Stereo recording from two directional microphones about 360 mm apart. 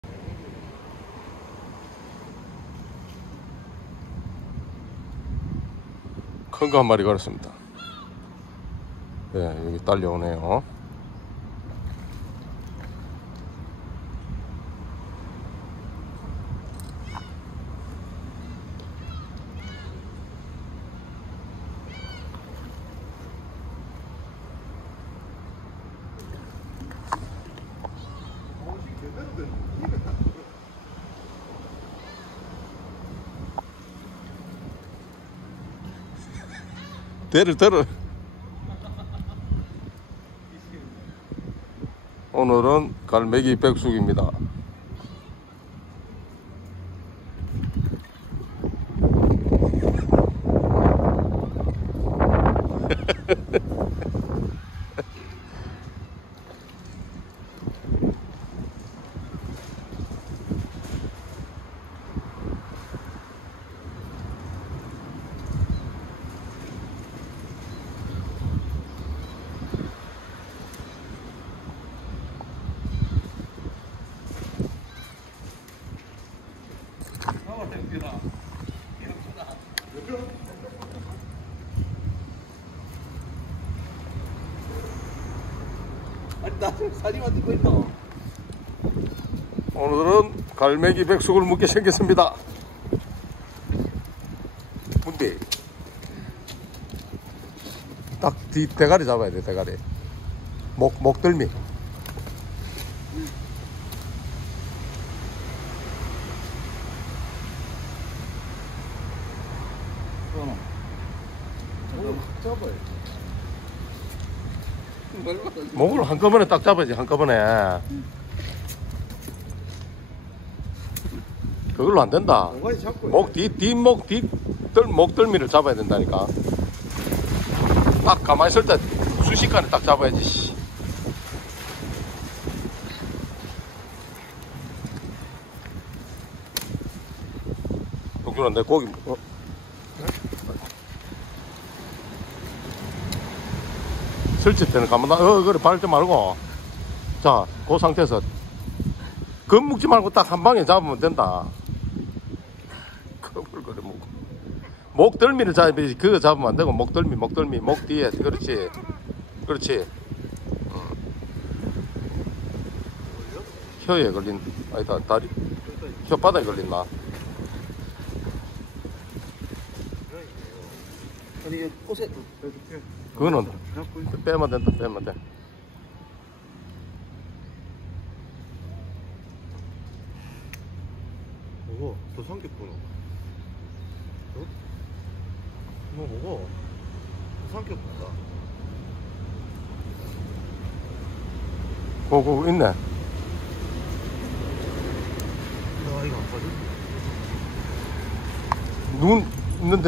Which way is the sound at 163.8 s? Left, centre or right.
Centre.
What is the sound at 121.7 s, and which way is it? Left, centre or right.
Speech, centre.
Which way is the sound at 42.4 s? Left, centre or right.
Centre.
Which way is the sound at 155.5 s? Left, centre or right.
Centre.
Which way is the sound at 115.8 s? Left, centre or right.
Centre.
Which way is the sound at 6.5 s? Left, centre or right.
Centre.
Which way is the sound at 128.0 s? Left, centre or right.
Centre.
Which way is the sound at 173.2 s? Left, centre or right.
Centre.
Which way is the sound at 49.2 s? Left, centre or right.
Right.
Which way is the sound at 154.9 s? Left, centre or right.
Centre.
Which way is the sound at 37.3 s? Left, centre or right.
Centre.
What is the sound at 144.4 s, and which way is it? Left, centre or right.
A man's voice, centre.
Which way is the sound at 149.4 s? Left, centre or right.
Centre.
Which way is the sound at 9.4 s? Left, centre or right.
Centre.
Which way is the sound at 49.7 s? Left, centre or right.
Centre.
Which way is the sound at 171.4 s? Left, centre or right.
Centre.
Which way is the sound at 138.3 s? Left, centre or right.
Centre.